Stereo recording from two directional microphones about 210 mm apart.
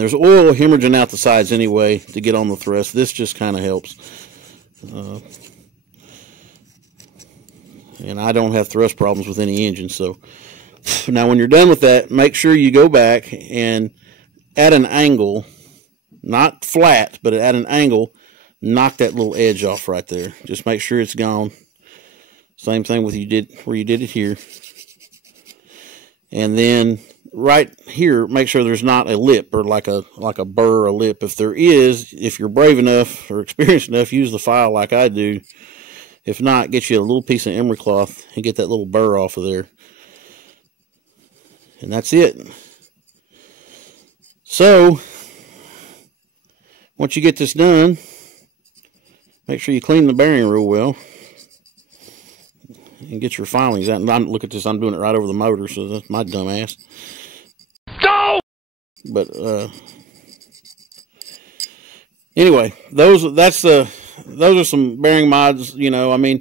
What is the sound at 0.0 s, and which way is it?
Speech, 45° right (ahead or behind).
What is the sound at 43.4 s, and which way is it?
Snort, 40° right (ahead or behind).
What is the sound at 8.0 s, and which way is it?
Speech, 40° right (ahead or behind).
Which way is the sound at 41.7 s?
40° right (ahead or behind).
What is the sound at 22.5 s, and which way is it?
Speech, 40° right (ahead or behind).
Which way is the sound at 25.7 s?
40° right (ahead or behind).